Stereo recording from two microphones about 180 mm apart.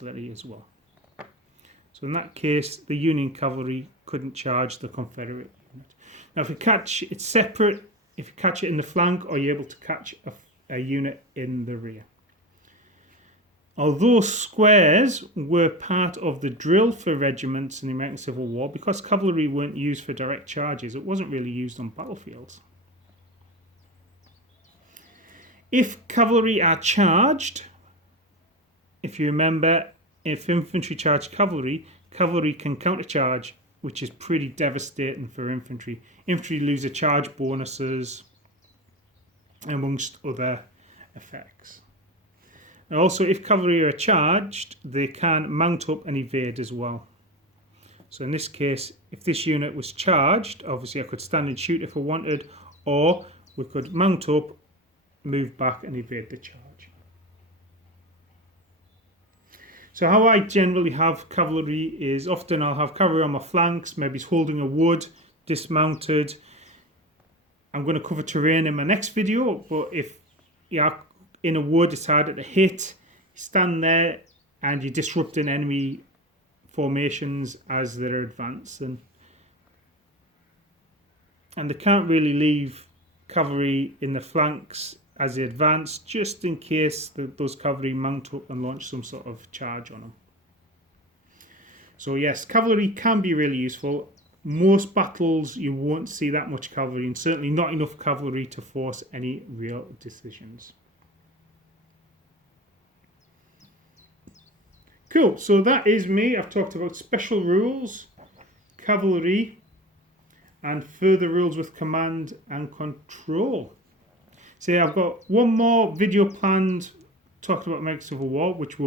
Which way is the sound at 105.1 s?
45° right (ahead or behind).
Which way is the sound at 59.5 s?
50° right (ahead or behind).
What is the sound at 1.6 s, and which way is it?
Speech, 40° right (ahead or behind).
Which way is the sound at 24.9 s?
45° right (ahead or behind).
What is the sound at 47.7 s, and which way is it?
Speech, 35° right (ahead or behind).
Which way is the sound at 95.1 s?
45° right (ahead or behind).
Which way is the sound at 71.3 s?
40° right (ahead or behind).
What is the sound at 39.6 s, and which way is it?
Speech, 40° right (ahead or behind).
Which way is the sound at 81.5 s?
35° right (ahead or behind).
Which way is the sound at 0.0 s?
40° right (ahead or behind).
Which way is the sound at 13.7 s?
40° right (ahead or behind).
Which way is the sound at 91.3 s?
45° right (ahead or behind).